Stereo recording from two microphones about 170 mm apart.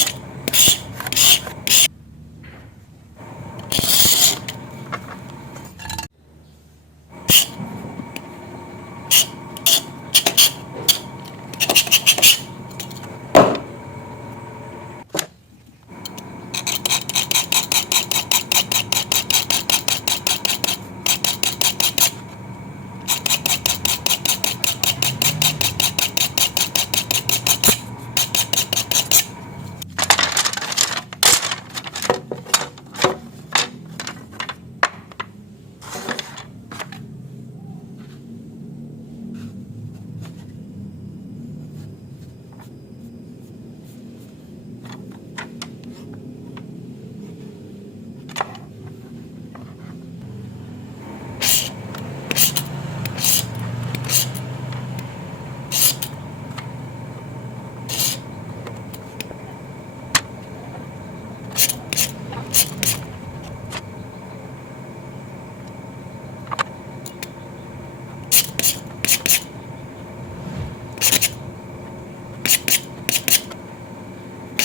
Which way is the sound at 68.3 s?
65° left (ahead or behind).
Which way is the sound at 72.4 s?
65° left (ahead or behind).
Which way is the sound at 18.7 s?
75° left (ahead or behind).